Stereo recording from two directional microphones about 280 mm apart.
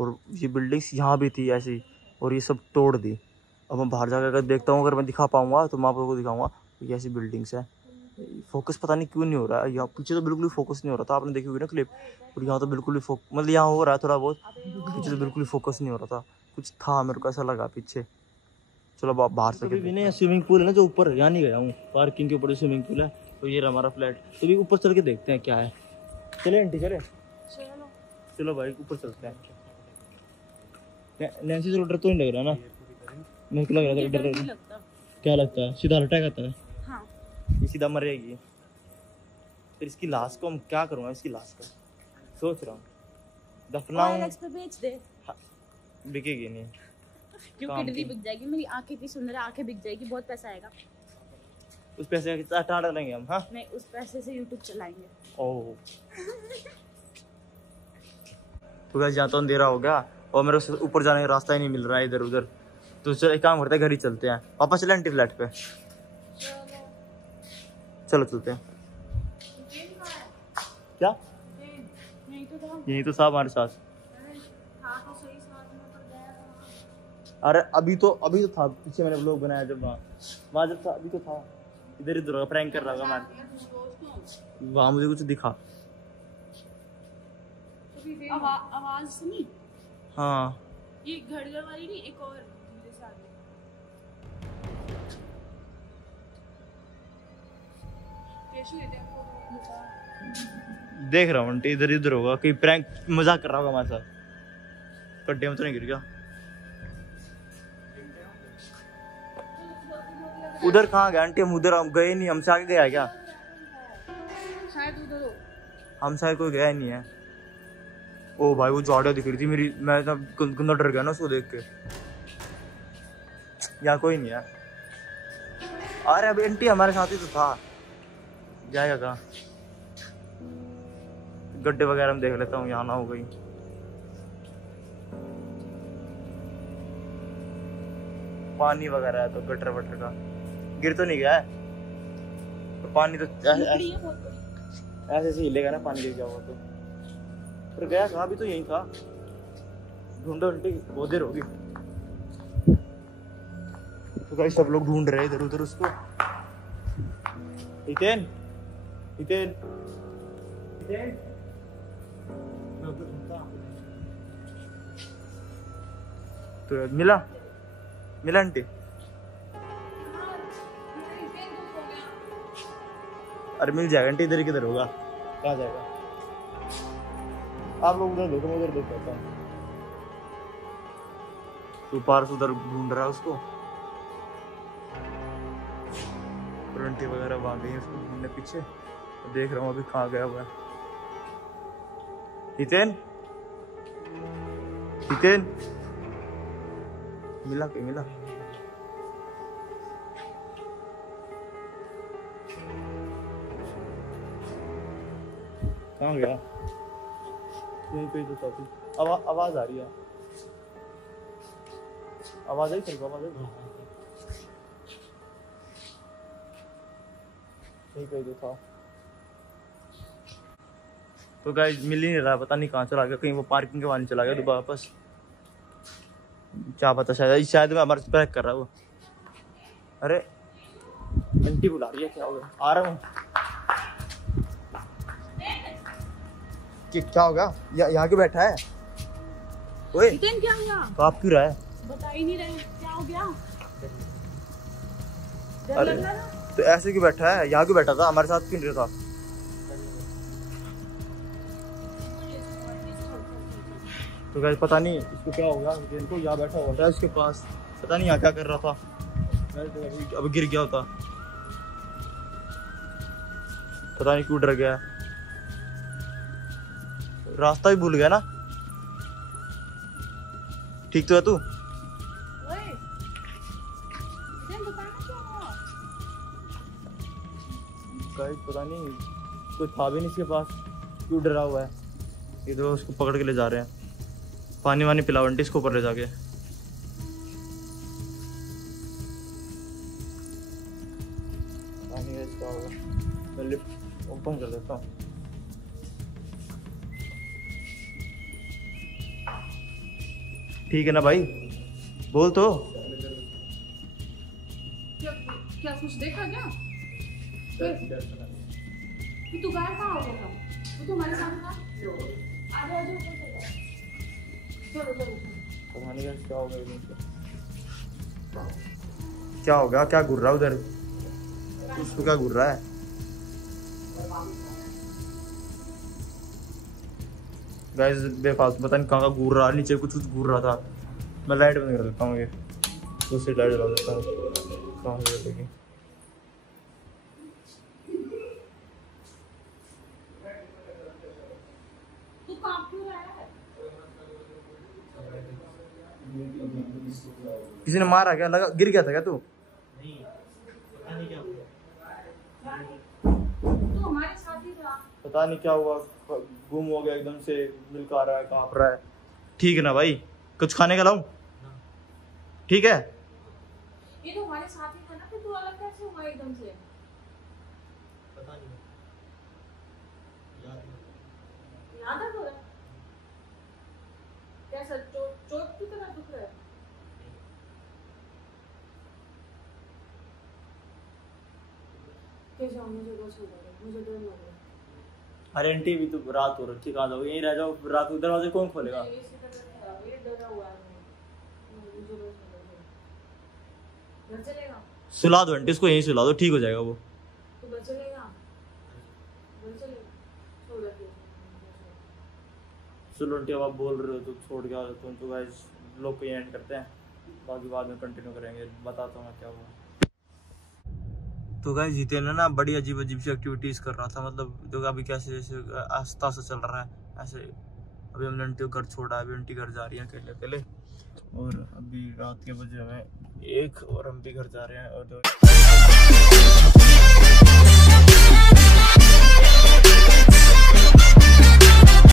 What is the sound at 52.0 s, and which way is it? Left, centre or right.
A woman's voice, centre.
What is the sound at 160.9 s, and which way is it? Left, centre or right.
Speech, centre.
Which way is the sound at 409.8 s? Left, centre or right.
Centre.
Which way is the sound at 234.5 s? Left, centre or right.
Centre.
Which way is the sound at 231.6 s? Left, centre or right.
Centre.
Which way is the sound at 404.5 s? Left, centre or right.
Centre.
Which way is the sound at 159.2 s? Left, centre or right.
Centre.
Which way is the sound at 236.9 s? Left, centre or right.
Centre.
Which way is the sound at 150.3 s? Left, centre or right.
Centre.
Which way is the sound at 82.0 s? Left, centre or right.
Centre.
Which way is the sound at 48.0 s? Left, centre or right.
Centre.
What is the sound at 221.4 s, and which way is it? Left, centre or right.
A man's voice, centre.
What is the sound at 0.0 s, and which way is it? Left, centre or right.
Speech, centre.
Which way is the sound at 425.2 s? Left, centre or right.
Centre.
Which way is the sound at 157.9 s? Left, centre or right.
Centre.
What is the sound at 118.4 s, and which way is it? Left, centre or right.
A man's voice, centre.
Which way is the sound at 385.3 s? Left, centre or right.
Left.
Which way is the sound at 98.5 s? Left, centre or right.
Right.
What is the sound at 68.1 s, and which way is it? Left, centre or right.
A man's voice, centre.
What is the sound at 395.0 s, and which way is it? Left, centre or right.
A man's voice, centre.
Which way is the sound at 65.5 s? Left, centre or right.
Centre.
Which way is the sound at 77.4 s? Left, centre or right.
Centre.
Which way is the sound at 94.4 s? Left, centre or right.
Centre.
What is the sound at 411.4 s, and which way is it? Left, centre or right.
Speech, centre.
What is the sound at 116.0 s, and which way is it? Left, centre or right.
A man's voice, centre.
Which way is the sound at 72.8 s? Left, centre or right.
Centre.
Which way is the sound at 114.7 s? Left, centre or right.
Left.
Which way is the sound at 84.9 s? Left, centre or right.
Centre.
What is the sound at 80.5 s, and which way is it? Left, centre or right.
A woman's voice, centre.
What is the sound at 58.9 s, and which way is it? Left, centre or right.
A man's voice, centre.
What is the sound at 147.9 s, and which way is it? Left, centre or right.
Speech, centre.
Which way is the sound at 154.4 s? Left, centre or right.
Centre.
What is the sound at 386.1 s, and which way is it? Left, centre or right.
A man's voice, centre.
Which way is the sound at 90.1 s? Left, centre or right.
Centre.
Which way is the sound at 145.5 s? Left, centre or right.
Centre.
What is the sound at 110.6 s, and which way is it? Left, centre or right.
A man's voice, centre.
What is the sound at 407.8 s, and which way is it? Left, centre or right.
A man's voice, centre.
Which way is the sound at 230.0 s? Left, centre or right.
Centre.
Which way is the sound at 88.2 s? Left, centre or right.
Left.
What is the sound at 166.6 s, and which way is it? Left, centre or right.
Speech, centre.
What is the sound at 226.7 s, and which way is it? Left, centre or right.
A man's voice, centre.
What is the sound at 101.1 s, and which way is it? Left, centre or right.
A man's voice, centre.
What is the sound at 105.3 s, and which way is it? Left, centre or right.
A man's voice, centre.